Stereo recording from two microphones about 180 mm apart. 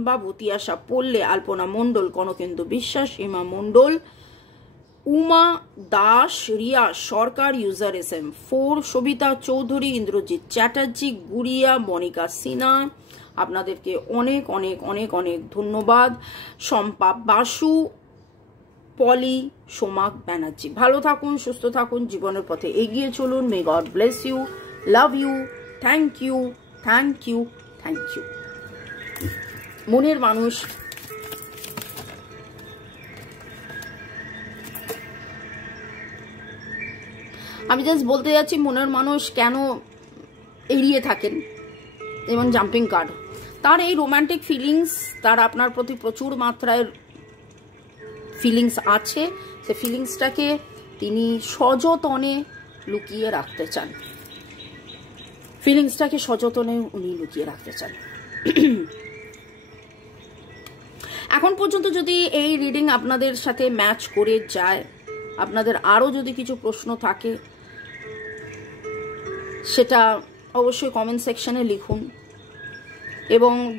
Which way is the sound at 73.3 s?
30° left (ahead or behind).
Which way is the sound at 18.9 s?
35° left (ahead or behind).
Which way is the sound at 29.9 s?
25° left (ahead or behind).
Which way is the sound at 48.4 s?
30° left (ahead or behind).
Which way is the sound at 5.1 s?
35° left (ahead or behind).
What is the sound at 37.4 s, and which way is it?
A woman's voice, 25° left (ahead or behind).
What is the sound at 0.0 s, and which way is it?
Speech, 35° left (ahead or behind).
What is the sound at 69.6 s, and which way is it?
A woman's voice, 30° left (ahead or behind).